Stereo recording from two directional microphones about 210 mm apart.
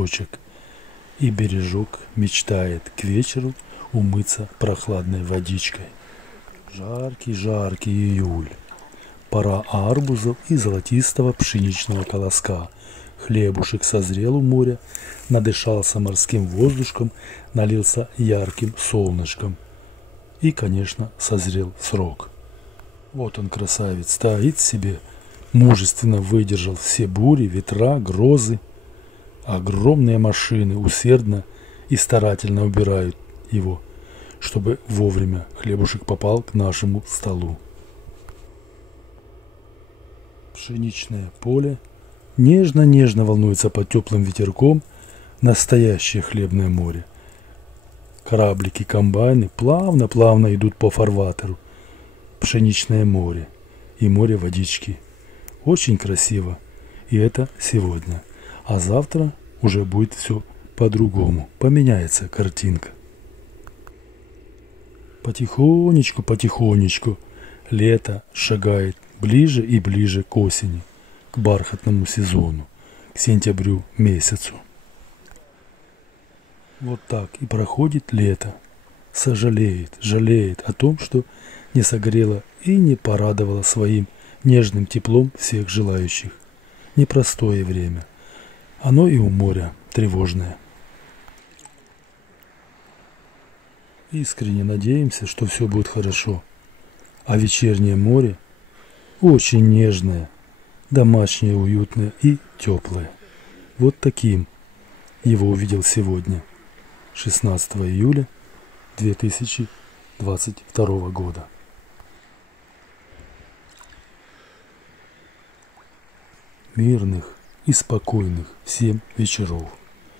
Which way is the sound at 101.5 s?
30° left (ahead or behind).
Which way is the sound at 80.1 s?
35° left (ahead or behind).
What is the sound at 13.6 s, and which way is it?
Speech, 45° left (ahead or behind).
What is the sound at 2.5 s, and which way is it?
Speech, 35° left (ahead or behind).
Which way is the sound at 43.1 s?
35° left (ahead or behind).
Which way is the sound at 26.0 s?
35° left (ahead or behind).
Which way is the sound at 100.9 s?
40° left (ahead or behind).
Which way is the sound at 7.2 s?
45° left (ahead or behind).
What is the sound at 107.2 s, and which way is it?
Speech, 45° left (ahead or behind).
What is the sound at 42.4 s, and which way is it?
Speech, 50° left (ahead or behind).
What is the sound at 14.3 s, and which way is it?
Speech, 30° left (ahead or behind).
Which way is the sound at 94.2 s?
55° left (ahead or behind).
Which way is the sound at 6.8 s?
25° left (ahead or behind).